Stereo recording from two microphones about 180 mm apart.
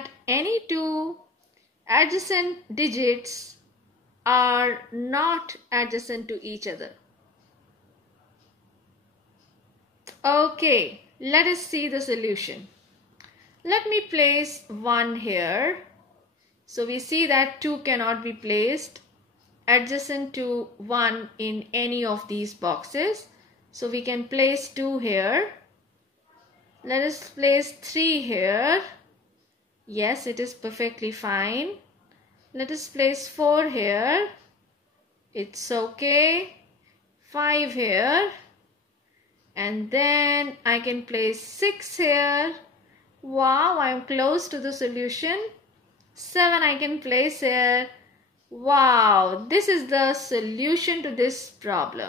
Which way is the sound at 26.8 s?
15° right (ahead or behind).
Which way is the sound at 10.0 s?
15° right (ahead or behind).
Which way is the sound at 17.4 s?
20° right (ahead or behind).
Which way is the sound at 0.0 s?
15° right (ahead or behind).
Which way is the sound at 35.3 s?
20° right (ahead or behind).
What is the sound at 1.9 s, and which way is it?
A woman's voice, 15° right (ahead or behind).